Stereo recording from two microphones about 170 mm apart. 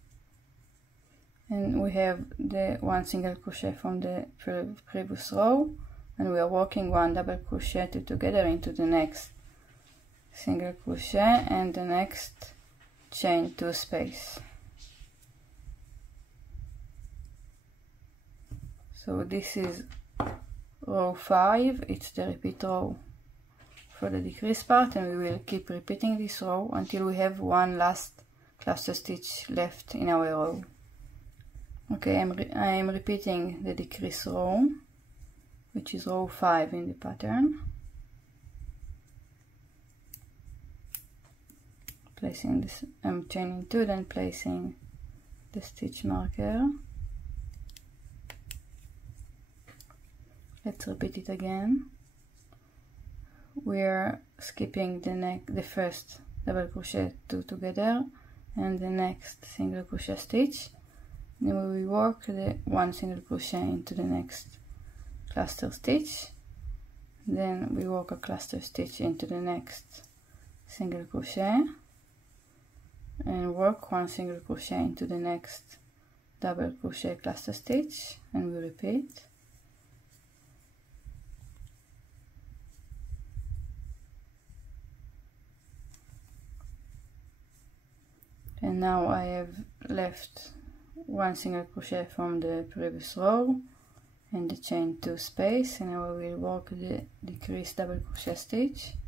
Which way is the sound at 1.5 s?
15° right (ahead or behind).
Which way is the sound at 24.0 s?
10° right (ahead or behind).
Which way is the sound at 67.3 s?
15° right (ahead or behind).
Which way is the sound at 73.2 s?
15° right (ahead or behind).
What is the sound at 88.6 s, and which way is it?
Speech, 15° right (ahead or behind).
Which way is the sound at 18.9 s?
10° right (ahead or behind).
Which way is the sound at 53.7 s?
15° right (ahead or behind).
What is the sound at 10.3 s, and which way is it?
Speech, 15° right (ahead or behind).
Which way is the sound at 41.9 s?
15° right (ahead or behind).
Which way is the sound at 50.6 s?
15° right (ahead or behind).